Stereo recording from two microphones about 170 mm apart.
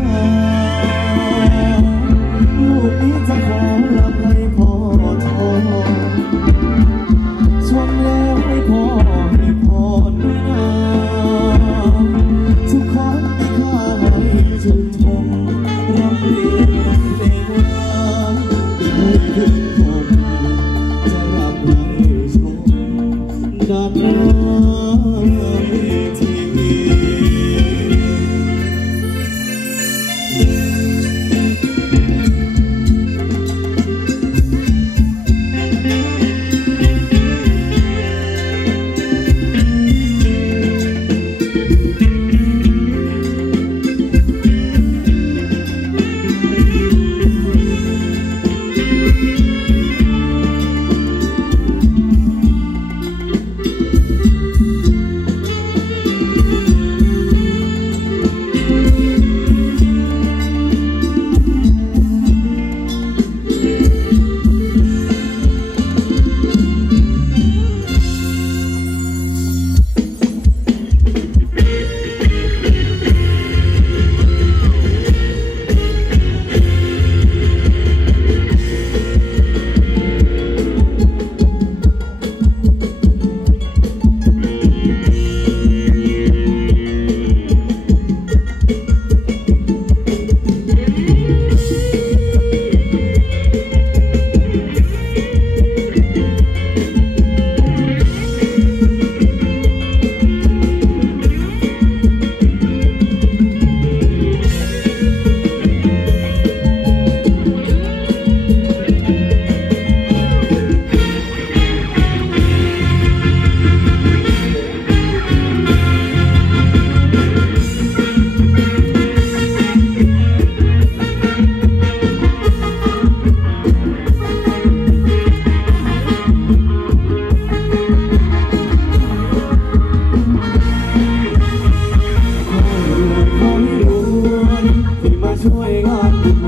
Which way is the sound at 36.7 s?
50° left (ahead or behind).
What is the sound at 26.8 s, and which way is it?
Music, 45° left (ahead or behind).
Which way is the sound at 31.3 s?
40° left (ahead or behind).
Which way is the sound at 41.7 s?
50° left (ahead or behind).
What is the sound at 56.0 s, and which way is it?
Music, 30° left (ahead or behind).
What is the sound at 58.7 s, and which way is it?
Music, 20° right (ahead or behind).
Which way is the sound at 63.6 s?
40° left (ahead or behind).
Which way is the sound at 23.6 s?
30° left (ahead or behind).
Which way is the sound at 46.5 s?
45° left (ahead or behind).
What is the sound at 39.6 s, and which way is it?
Music, 50° left (ahead or behind).